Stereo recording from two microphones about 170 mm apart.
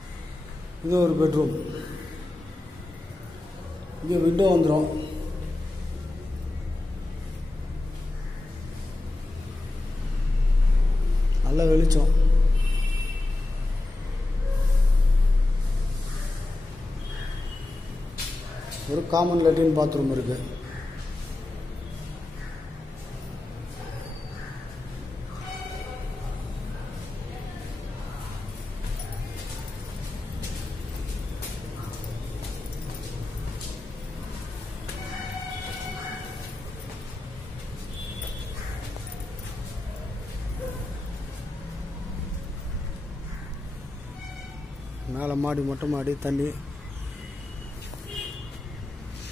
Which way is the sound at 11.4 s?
20° right (ahead or behind).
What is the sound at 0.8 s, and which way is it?
Speech, 20° right (ahead or behind).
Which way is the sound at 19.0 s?
20° right (ahead or behind).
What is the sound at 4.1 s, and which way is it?
Speech, 25° right (ahead or behind).